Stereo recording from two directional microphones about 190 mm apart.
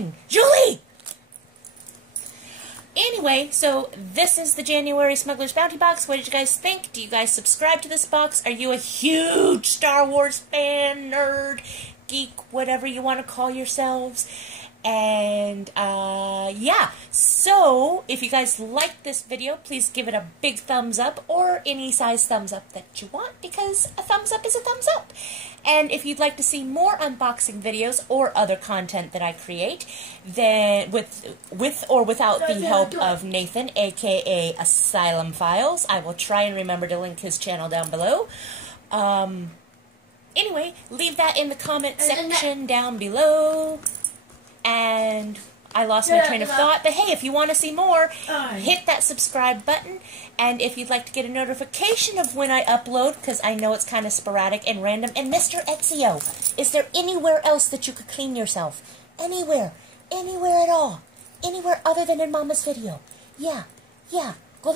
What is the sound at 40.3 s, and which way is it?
A woman's voice, 40° right (ahead or behind).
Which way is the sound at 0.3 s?
35° right (ahead or behind).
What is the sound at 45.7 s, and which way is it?
A woman's voice, 35° right (ahead or behind).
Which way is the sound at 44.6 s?
35° right (ahead or behind).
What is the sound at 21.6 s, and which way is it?
A woman's voice, 35° right (ahead or behind).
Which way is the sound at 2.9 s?
40° right (ahead or behind).